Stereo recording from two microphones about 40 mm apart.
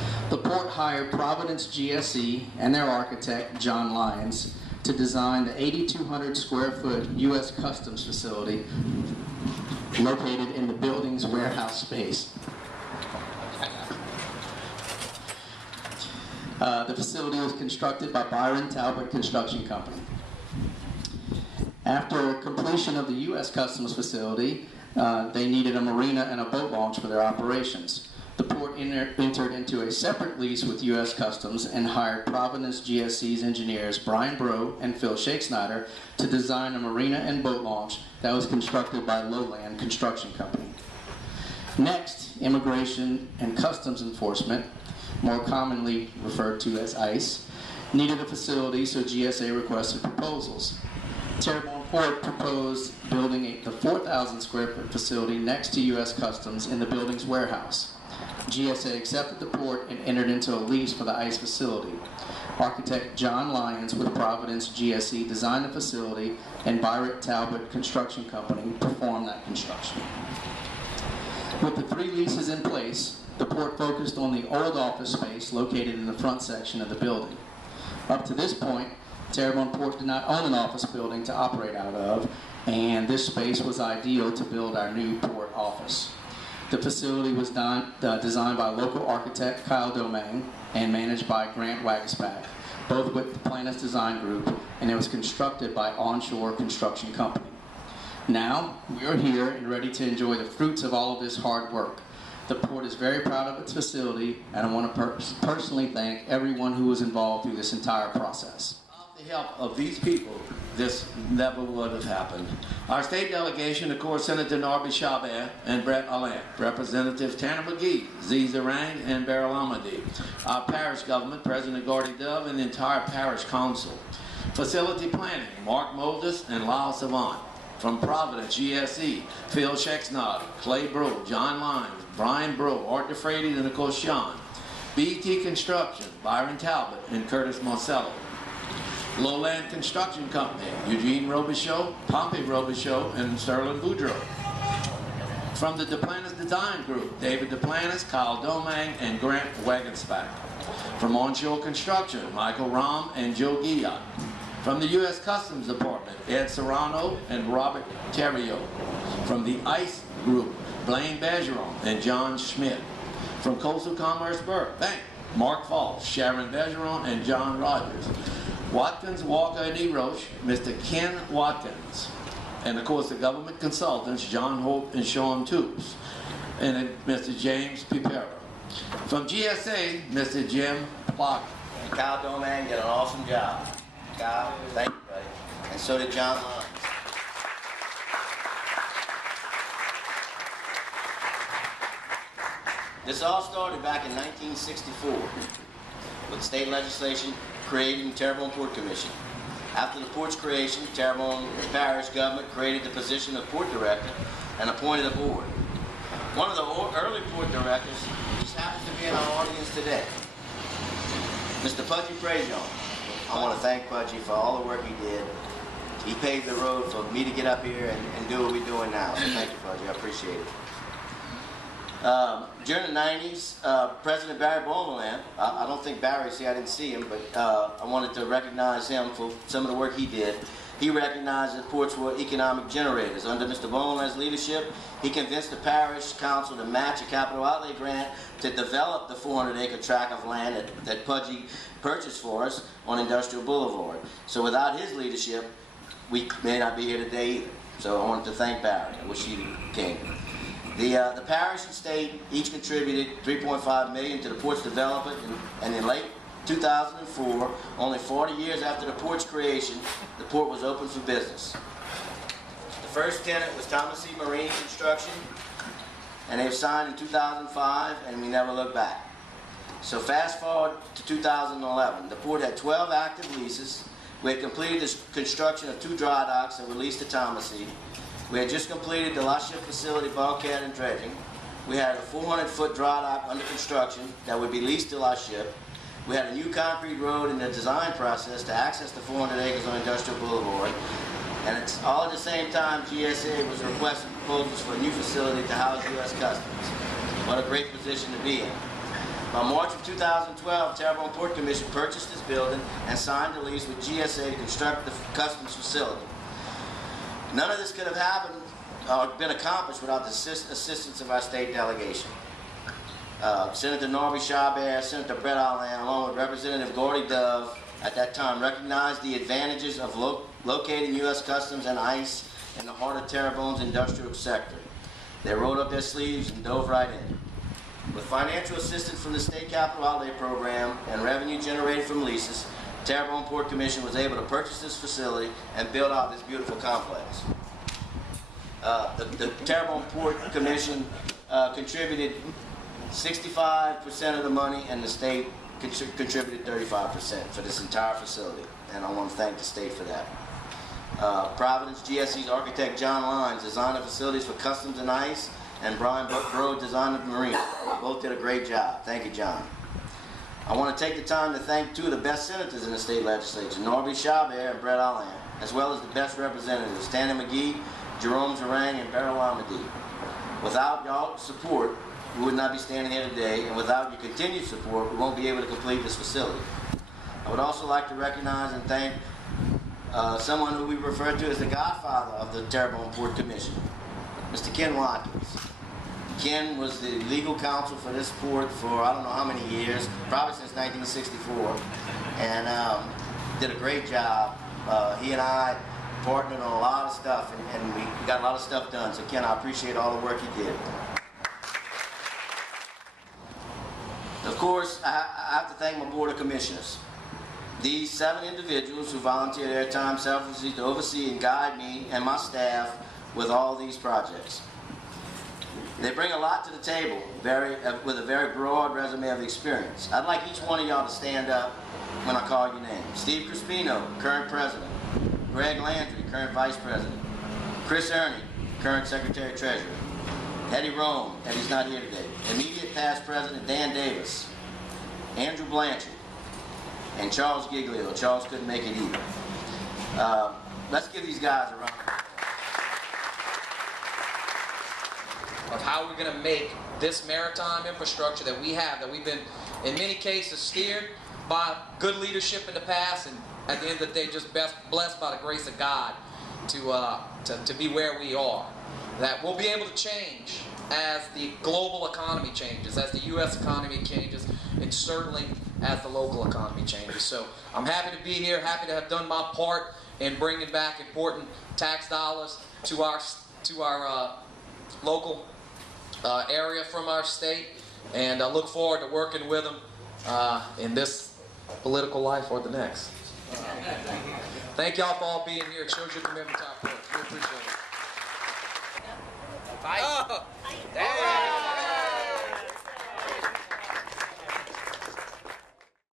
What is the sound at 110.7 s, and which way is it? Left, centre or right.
Speech, centre.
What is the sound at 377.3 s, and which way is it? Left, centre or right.
Speech, centre.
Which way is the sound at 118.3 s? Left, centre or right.
Centre.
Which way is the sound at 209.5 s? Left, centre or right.
Left.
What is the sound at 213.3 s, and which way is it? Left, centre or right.
Speech, centre.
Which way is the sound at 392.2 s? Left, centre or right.
Centre.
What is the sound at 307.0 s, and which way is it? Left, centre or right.
A man's voice, centre.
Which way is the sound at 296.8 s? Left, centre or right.
Left.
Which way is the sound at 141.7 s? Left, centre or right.
Centre.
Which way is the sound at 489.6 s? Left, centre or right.
Centre.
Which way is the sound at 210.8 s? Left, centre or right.
Left.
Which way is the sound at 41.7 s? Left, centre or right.
Centre.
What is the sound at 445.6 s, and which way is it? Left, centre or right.
A man's voice, centre.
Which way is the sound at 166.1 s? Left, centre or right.
Centre.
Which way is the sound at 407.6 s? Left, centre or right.
Centre.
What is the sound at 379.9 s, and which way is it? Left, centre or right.
A man's voice, centre.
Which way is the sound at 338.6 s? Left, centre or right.
Centre.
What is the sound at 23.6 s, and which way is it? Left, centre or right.
Speech, centre.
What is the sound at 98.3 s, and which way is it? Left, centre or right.
Speech, centre.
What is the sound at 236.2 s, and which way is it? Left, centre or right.
A man's voice, centre.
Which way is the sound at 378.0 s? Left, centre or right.
Centre.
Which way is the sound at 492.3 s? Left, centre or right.
Centre.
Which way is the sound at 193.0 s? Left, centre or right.
Centre.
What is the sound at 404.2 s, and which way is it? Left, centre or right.
A man's voice, centre.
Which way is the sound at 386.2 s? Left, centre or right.
Centre.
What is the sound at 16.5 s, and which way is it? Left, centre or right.
Speech, centre.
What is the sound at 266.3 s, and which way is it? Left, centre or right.
A man's voice, centre.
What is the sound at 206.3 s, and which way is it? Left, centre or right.
Speech, centre.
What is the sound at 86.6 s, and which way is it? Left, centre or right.
A man's voice, centre.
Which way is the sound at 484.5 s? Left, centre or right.
Centre.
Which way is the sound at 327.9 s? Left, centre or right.
Centre.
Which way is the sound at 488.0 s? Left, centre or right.
Right.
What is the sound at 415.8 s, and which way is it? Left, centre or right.
A man's voice, centre.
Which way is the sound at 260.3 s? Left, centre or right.
Centre.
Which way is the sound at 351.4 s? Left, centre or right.
Centre.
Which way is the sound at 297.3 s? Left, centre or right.
Centre.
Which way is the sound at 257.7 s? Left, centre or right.
Centre.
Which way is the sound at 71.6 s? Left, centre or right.
Centre.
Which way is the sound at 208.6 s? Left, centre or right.
Left.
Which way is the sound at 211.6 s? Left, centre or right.
Centre.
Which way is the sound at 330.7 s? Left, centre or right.
Centre.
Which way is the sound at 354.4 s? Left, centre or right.
Centre.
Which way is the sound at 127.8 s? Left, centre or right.
Centre.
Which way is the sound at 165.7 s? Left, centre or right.
Centre.